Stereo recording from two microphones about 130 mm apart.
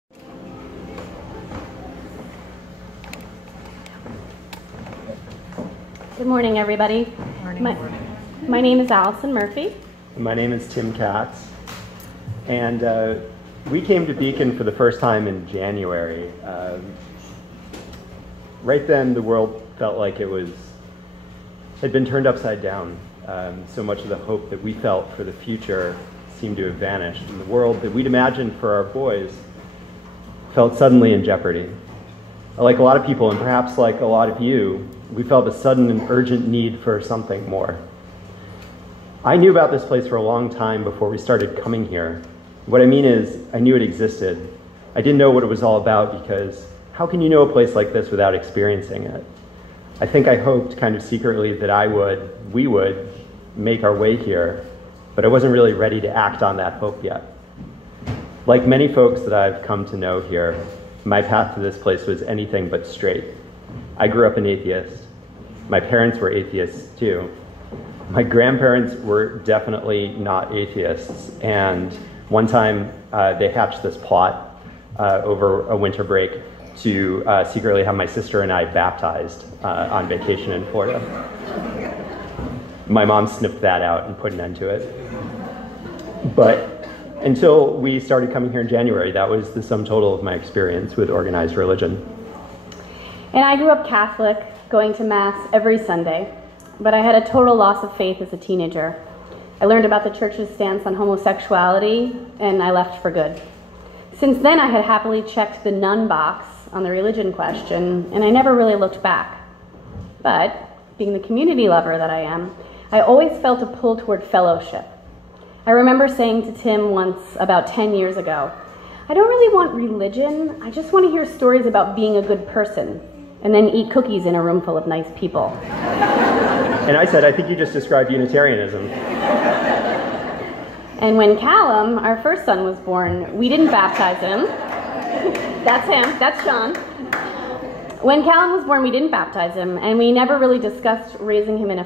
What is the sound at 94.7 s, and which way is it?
A woman's voice, 45° right (ahead or behind).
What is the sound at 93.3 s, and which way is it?
A woman's voice, 45° right (ahead or behind).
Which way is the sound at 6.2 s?
40° right (ahead or behind).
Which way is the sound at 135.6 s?
45° right (ahead or behind).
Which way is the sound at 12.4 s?
40° right (ahead or behind).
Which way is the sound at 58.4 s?
40° right (ahead or behind).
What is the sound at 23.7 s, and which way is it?
Speech, 40° right (ahead or behind).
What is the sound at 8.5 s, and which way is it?
A woman's voice, 50° right (ahead or behind).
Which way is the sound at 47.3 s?
40° right (ahead or behind).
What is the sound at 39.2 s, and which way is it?
Speech, 40° right (ahead or behind).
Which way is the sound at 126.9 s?
40° right (ahead or behind).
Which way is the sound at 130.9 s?
45° right (ahead or behind).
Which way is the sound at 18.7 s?
40° right (ahead or behind).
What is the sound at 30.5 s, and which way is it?
Speech, 40° right (ahead or behind).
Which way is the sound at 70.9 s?
40° right (ahead or behind).